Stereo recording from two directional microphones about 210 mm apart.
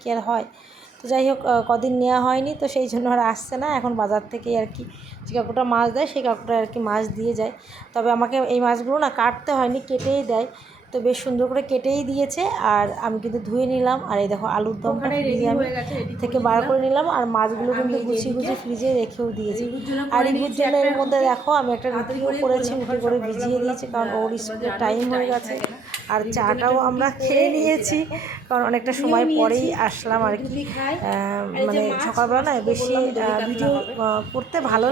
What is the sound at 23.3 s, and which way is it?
A woman's voice, centre (ahead or behind).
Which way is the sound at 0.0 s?
Centre (ahead or behind).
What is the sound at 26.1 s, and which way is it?
A woman's voice, 15° right (ahead or behind).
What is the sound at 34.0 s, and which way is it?
A woman's voice, 15° right (ahead or behind).